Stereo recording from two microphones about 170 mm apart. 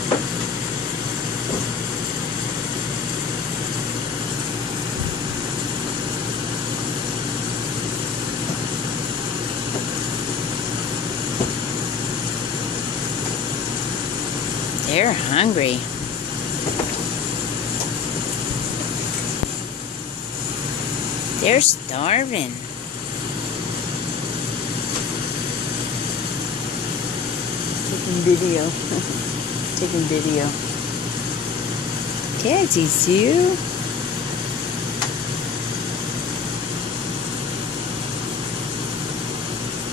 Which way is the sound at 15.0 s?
35° left (ahead or behind).